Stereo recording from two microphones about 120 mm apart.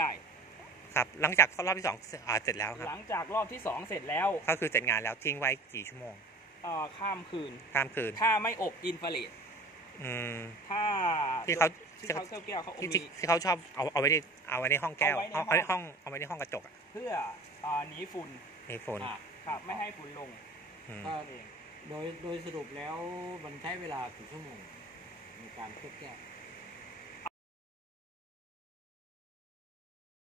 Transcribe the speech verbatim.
ได้ครับหลังจากรอบที่สองเสร็จแล้วครับหลังจากรอบที่สองเสร็จแล้วก็คือเสร็จงานแล้วทิ้งไว้กี่ชั่วโมงอ่าข้ามคืนข้ามคืนถ้าไม่อบอินฟราเรดอืมถ้าที่เขาที่เขาแก้วเขาที่เขาชอบเอาเอาไว้ในเอาไว้ในห้องแก้วเอาไว้ในห้องเอาไว้ในห้องกระจกอ่ะเพื่อหนีฝุ่นหนีฝุ่นครับไม่ให้ฝุ่นลงก็เองโดยโดยสรุปแล้วมันใช้เวลากี่ชั่วโมงในการเคลือบแก้ว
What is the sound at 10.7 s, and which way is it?
Speech, 40° left (ahead or behind).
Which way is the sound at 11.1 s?
25° left (ahead or behind).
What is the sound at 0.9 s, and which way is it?
Speech, 20° left (ahead or behind).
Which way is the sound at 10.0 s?
20° left (ahead or behind).